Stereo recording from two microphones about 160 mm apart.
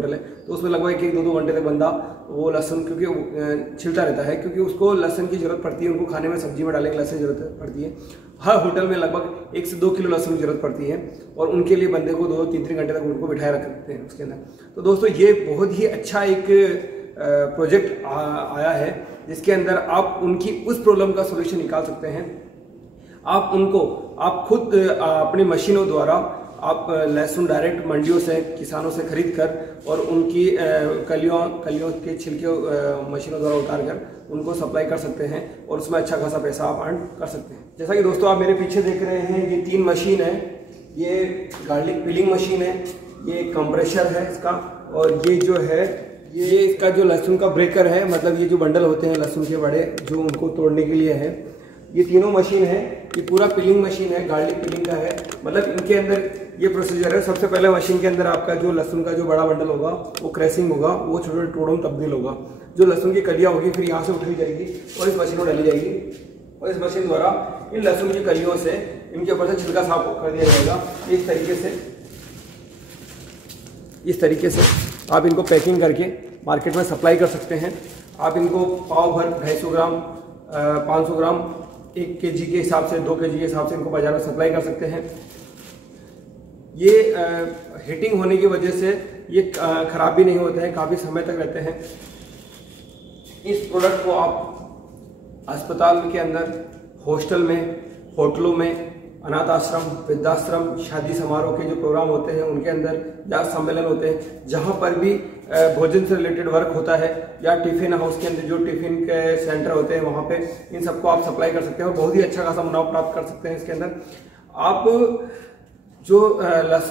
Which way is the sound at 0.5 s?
Centre (ahead or behind).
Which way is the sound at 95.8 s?
10° right (ahead or behind).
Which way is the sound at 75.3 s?
25° left (ahead or behind).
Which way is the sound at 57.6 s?
5° right (ahead or behind).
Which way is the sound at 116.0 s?
10° right (ahead or behind).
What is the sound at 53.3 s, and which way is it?
A man's voice, 25° right (ahead or behind).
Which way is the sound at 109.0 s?
10° right (ahead or behind).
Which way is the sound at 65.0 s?
25° right (ahead or behind).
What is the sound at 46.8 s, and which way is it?
A man's voice, 35° right (ahead or behind).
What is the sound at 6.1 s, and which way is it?
A man's voice, centre (ahead or behind).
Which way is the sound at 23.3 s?
5° right (ahead or behind).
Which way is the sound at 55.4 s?
15° right (ahead or behind).